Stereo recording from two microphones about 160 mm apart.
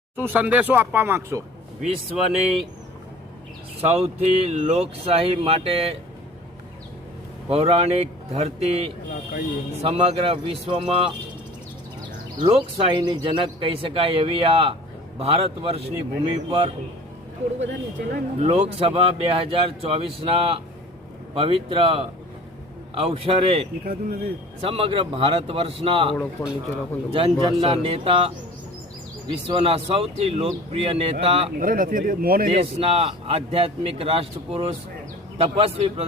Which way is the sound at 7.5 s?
40° right (ahead or behind).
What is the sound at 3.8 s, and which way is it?
A man's voice, 40° right (ahead or behind).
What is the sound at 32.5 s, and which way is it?
A man's voice, 35° right (ahead or behind).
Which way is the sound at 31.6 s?
60° right (ahead or behind).